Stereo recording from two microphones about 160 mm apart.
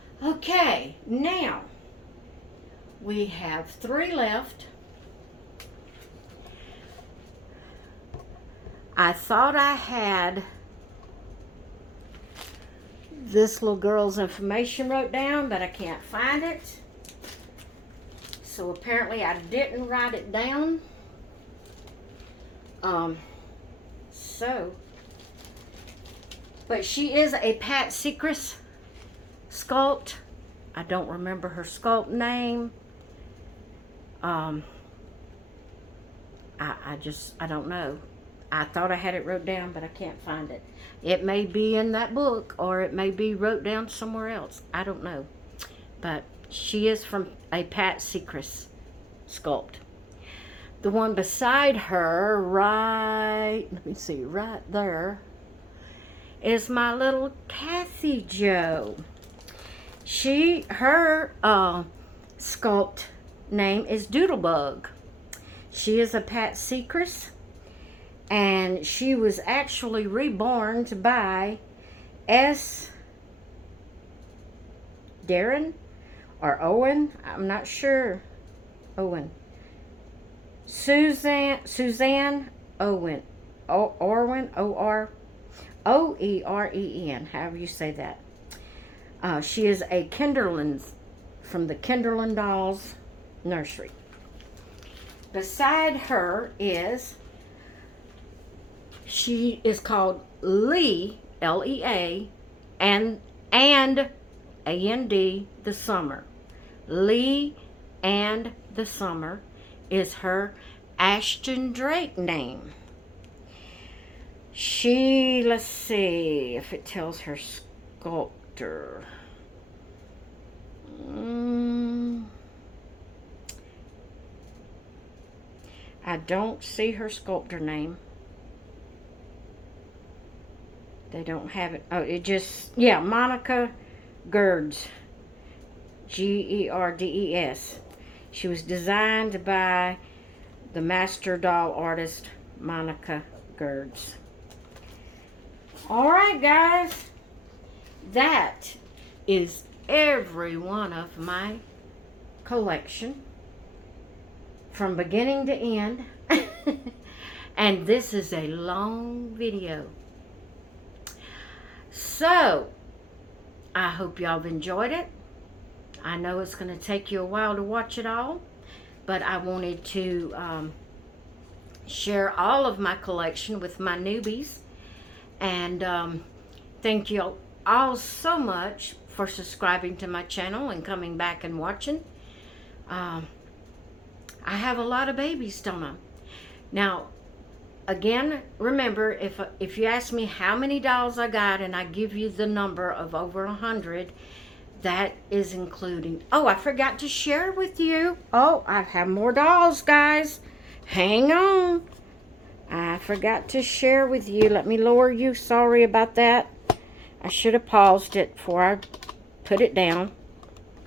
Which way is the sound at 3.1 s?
40° left (ahead or behind).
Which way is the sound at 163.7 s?
5° right (ahead or behind).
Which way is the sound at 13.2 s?
20° right (ahead or behind).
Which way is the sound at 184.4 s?
Centre (ahead or behind).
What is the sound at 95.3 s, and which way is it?
A woman's voice, 20° left (ahead or behind).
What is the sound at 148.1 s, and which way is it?
A woman's voice, 40° left (ahead or behind).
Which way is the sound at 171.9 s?
Centre (ahead or behind).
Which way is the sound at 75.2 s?
15° right (ahead or behind).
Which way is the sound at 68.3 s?
10° right (ahead or behind).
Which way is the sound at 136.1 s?
10° left (ahead or behind).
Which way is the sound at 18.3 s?
40° left (ahead or behind).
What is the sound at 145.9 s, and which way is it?
A woman's voice, 30° left (ahead or behind).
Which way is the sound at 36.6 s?
15° right (ahead or behind).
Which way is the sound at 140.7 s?
10° left (ahead or behind).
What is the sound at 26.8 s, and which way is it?
A woman's voice, 30° left (ahead or behind).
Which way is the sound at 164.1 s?
5° right (ahead or behind).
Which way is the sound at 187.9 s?
10° left (ahead or behind).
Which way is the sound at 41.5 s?
20° right (ahead or behind).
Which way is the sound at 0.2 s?
40° left (ahead or behind).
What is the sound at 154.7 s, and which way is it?
A woman's voice, 10° right (ahead or behind).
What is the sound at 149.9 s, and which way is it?
A woman's voice, 10° left (ahead or behind).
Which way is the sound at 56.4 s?
10° right (ahead or behind).